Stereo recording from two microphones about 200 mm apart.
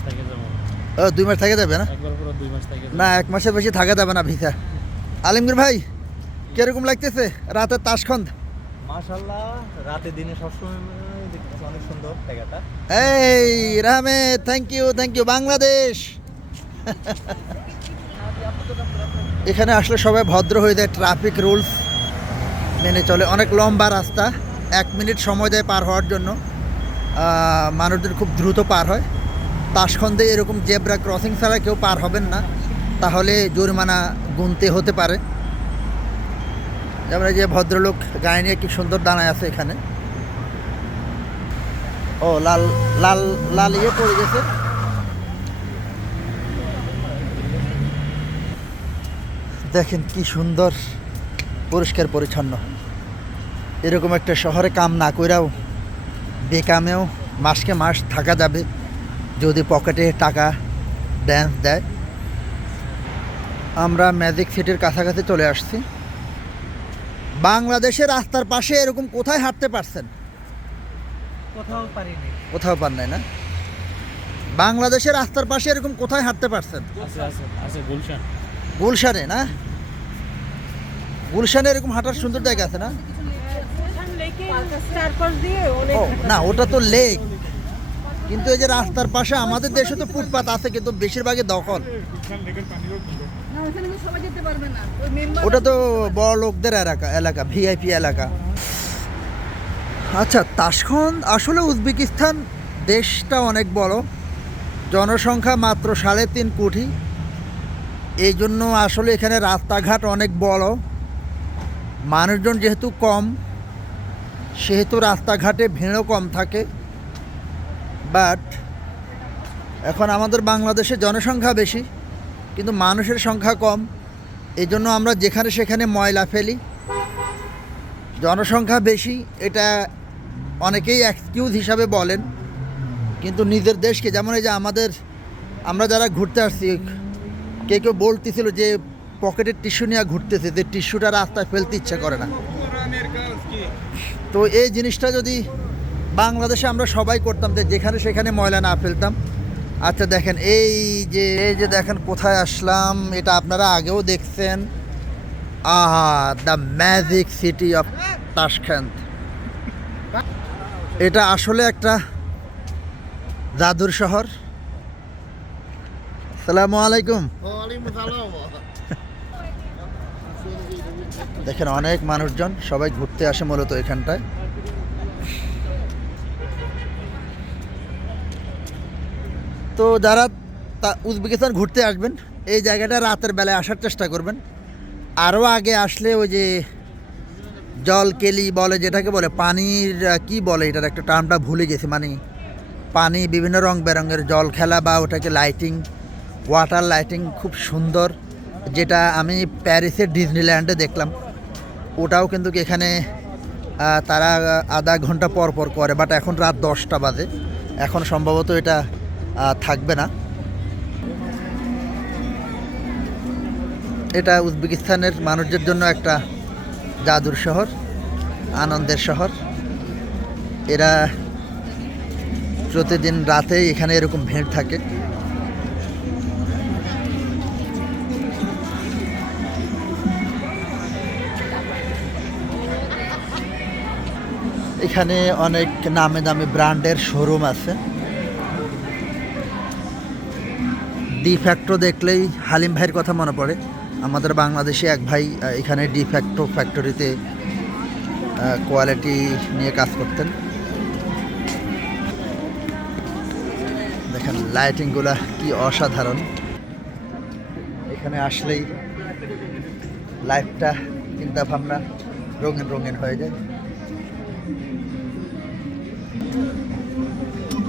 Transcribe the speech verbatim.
থেকে যাব। ও দুই মাস থেকে যাবে না? একবার পুরো দুই মাস থেকে না, এক মাসের বেশি থাকা যাবে না ভিসা। আলমগীর ভাই কিরকম লাগতেছে রাতে তাশখন্দ? মাশাআল্লাহ, রাতে দিনে সবসময় দেখতেছি অনেক সুন্দর জায়গাটা। এই রাহমে thank you thank you Bangladesh. এখানে আসলে সবাই ভদ্র হয়ে যায়, ট্রাফিক রুলস মেনে চলে। অনেক লম্বা রাস্তা, এক মিনিট সময় দেয় পার হওয়ার জন্য, মানুষদের খুব দ্রুত পার হয়। তাশখন্দে এরকম জেব্রা ক্রসিং ছাড়া কেউ পার হবেন না, তাহলে জরিমানা গুনতে হতে পারে। যেমন যে ভদ্রলোক গাড়ি নিয়ে কি সুন্দর দাঁড়ায় আছে এখানে। ও লাল লাল লাল ইয়ে পড়ে গেছে। দেখেন কি সুন্দর পরিষ্কার পরিচ্ছন্ন। এরকম একটা শহরে কাম না কইরাও বেকামেও মাসকে মাস থাকা যাবে যদি পকেটে টাকা ড্যান্স দেয়। আমরা ম্যাজিক সিটির কাছাকাছি চলে আসছি। বাংলাদেশের রাস্তার পাশে এরকম কোথায় হাঁটতে পারছেন? কোথাও পারিনি। কোথাও পার নাই না? বাংলাদেশের রাস্তার পাশে এরকম কোথায় হাঁটতে পারছেন? গুলশান। গুলশানে না? গুলশানে এরকম হাঁটার সুন্দর জায়গা আছে না? না, ওটা তো লেক, কিন্তু এই যে রাস্তার পাশে আমাদের দেশে তো ফুটপাত আছে, কিন্তু বেশিরভাগই দখল। ওটা তো বড় লোকদের এলাকা এলাকা ভিআইপি এলাকা। আচ্ছা, তাশখন্দ আসলে উজবেকিস্তান দেশটা অনেক বড়, জনসংখ্যা মাত্র সাড়ে তিন কোটি। এই জন্য আসলে এখানে রাস্তাঘাট অনেক বড়, মানুষজন যেহেতু কম সেহেতু রাস্তাঘাটে ভিড়ও কম থাকে। বাট এখন আমাদের বাংলাদেশে জনসংখ্যা বেশি কিন্তু মানুষের সংখ্যা কম, এই জন্য আমরা যেখানে সেখানে ময়লা ফেলি। জনসংখ্যা বেশি এটা অনেকেই এক্সকিউজ হিসাবে বলেন, কিন্তু নিজের দেশকে, যেমন এই যে আমাদের আমরা যারা ঘুরতে আসছি, কে কেউ বলতেছিল যে পকেটের টিস্যু নিয়ে ঘুরতেছে, যে টিস্যুটা রাস্তায় ফেলতে ইচ্ছা করে না। তো এই জিনিসটা যদি বাংলাদেশে আমরা সবাই করতাম, যে যেখানে সেখানে ময়লা না ফেলতাম। আচ্ছা দেখেন, এই যে এই যে দেখেন কোথায় আসলাম, এটা আপনারা আগেও দেখছেন। আহা, the magic city of Tashkent. এটা আসলে একটা জাদুর শহর। আসসালামু আলাইকুম। দেখেন অনেক মানুষজন, সবাই ঘুরতে আসে মূলত এখানটায়। তো যারা উজবেকিস্তান ঘুরতে আসবেন এই জায়গাটা রাতের বেলায় আসার চেষ্টা করবেন। আরও আগে আসলে ওই যে জল কেলি বলে, যেটাকে বলে পানির কি বলে, এটার একটা টার্মটা ভুলে গেছি, মানে পানি বিভিন্ন রং বেরঙের জল খেলা বা ওটাকে লাইটিং, ওয়াটার লাইটিং খুব সুন্দর, যেটা আমি প্যারিসের ডিজনিল্যান্ডে দেখলাম। ওটাও কিন্তু এখানে তারা আধা ঘন্টা পর পর করে, বাট এখন রাত দশটা বাজে, এখন সম্ভবত এটা থাকবে না। এটা উজবেকিস্তানের মানুষদের জন্য একটা জাদুর শহর, আনন্দের শহর। এরা প্রতিদিন রাতেই এখানে এরকম ভিড় থাকে। এখানে অনেক নামে দামি ব্র্যান্ডের শোরুম আছে। ডি ফ্যাক্টর দেখলেই হালিম ভাইয়ের কথা মনে পড়ে। আমাদের বাংলাদেশে এক ভাই এখানে ডি ফ্যাক্টর ফ্যাক্টরিতে কোয়ালিটি নিয়ে কাজ করতেন। দেখেন লাইটিংগুলা কি অসাধারণ। এখানে আসলেই লাইফটা চিন্তা ভাবনা রঙিন রঙিন হয়ে যায়।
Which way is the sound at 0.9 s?
Centre (ahead or behind).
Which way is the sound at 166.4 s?
20° left (ahead or behind).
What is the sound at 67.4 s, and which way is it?
Speech, centre (ahead or behind).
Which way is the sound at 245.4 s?
5° left (ahead or behind).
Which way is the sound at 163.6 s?
5° left (ahead or behind).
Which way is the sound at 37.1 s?
5° left (ahead or behind).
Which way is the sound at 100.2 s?
5° left (ahead or behind).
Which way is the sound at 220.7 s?
Centre (ahead or behind).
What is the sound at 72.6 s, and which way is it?
Speech, centre (ahead or behind).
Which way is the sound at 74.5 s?
5° left (ahead or behind).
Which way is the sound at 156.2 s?
5° left (ahead or behind).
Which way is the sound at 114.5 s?
5° left (ahead or behind).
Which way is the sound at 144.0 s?
5° left (ahead or behind).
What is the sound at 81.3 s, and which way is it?
Speech, 5° left (ahead or behind).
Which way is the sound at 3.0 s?
5° left (ahead or behind).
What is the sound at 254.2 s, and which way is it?
Speech, centre (ahead or behind).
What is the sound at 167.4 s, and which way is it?
Speech, 90° left.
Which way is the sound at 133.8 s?
5° left (ahead or behind).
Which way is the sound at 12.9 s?
5° left (ahead or behind).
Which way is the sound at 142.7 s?
75° left (ahead or behind).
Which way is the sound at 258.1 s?
5° left (ahead or behind).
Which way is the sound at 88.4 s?
15° left (ahead or behind).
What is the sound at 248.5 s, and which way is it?
A man's voice, centre (ahead or behind).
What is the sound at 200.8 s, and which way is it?
A man's voice, 5° left (ahead or behind).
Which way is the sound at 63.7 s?
5° left (ahead or behind).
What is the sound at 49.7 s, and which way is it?
Speech, 10° left (ahead or behind).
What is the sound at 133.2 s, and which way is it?
Speech, centre (ahead or behind).